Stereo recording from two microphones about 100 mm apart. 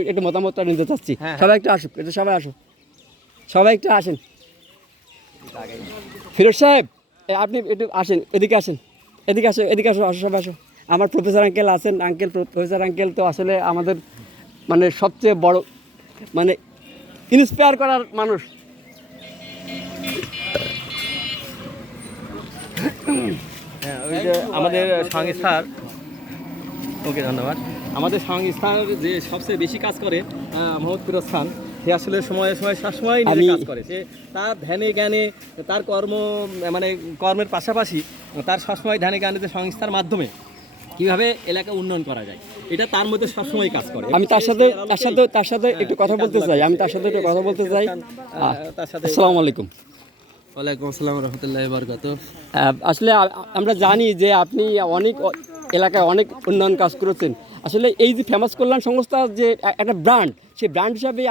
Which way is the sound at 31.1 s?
30° right (ahead or behind).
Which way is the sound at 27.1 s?
20° right (ahead or behind).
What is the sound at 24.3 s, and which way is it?
Speech, 25° right (ahead or behind).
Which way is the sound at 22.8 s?
25° right (ahead or behind).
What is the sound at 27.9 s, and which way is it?
Speech, 30° right (ahead or behind).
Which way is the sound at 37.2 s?
25° right (ahead or behind).